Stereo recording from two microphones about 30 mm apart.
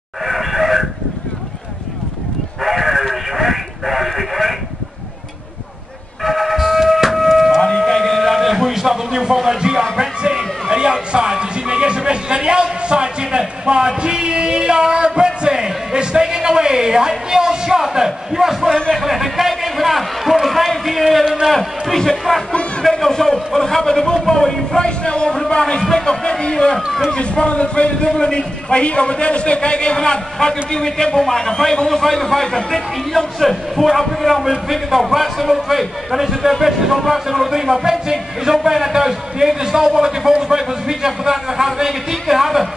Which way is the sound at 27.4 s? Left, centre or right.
Left.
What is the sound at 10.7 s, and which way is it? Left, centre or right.
Music, right.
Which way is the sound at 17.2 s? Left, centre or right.
Right.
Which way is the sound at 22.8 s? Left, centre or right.
Centre.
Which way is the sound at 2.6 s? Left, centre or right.
Centre.